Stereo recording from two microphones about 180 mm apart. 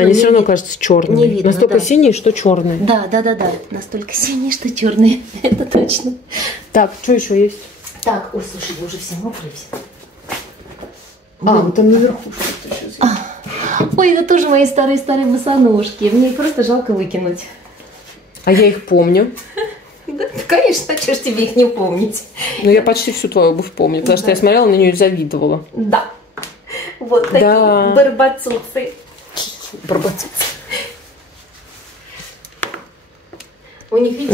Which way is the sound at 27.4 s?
55° left (ahead or behind).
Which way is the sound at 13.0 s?
35° right (ahead or behind).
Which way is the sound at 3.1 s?
45° right (ahead or behind).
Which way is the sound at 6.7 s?
45° left (ahead or behind).